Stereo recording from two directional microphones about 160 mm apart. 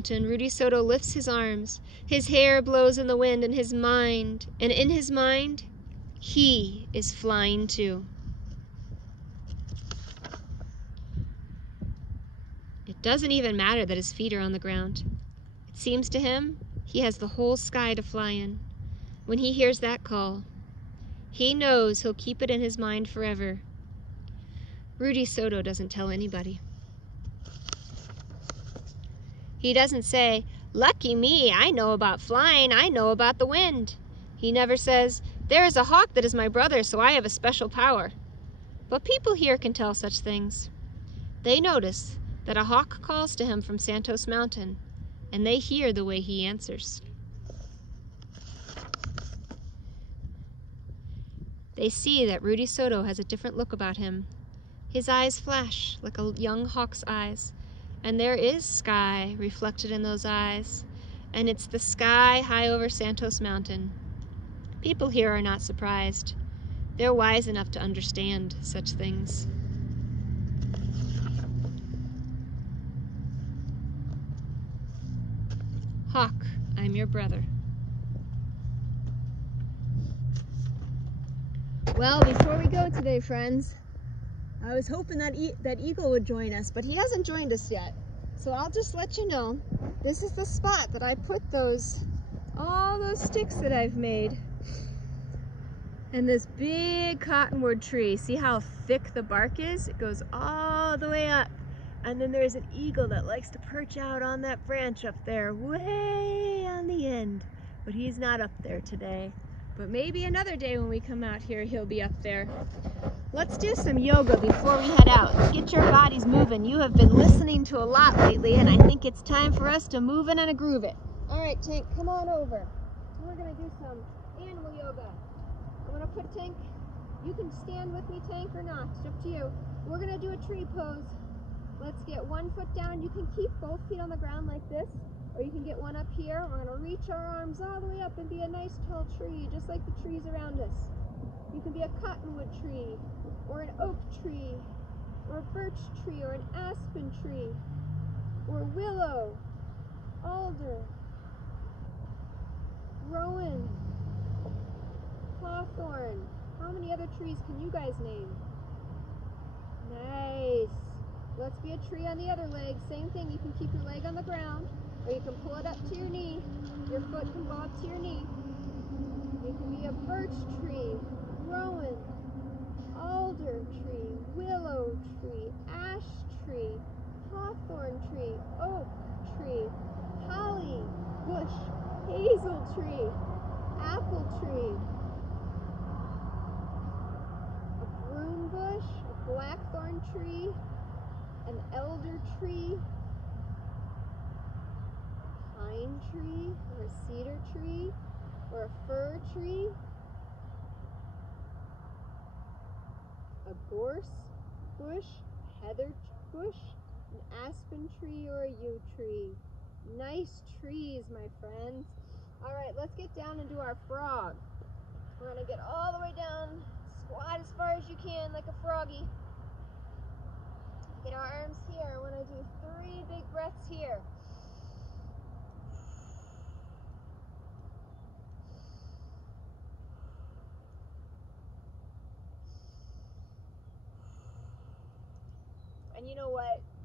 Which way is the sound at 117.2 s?
15° right (ahead or behind).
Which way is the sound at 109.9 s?
Centre (ahead or behind).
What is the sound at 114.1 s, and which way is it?
Speech, 30° left (ahead or behind).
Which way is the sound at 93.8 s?
30° right (ahead or behind).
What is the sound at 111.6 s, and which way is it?
Speech, centre (ahead or behind).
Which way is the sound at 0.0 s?
Centre (ahead or behind).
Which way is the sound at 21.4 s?
5° left (ahead or behind).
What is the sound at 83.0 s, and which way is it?
Speech, 5° right (ahead or behind).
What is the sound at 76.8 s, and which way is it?
Speech, centre (ahead or behind).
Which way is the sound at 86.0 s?
10° left (ahead or behind).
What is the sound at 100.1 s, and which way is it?
Speech, 45° left (ahead or behind).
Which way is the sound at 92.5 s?
10° left (ahead or behind).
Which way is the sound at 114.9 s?
30° right (ahead or behind).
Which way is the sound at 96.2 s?
30° right (ahead or behind).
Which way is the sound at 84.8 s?
30° left (ahead or behind).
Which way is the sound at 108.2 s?
40° left (ahead or behind).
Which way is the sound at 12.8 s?
5° left (ahead or behind).